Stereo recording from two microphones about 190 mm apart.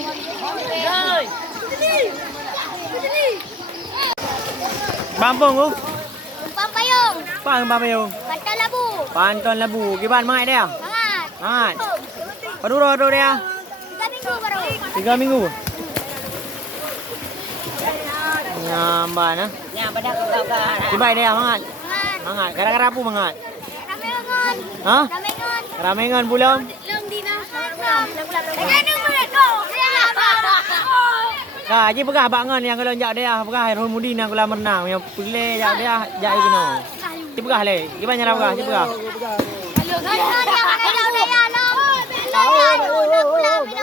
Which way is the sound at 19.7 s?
30° right (ahead or behind).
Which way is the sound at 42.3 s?
Centre (ahead or behind).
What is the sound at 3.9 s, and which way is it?
Music, 25° right (ahead or behind).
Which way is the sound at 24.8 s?
15° right (ahead or behind).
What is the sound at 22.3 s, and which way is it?
Speech, 15° right (ahead or behind).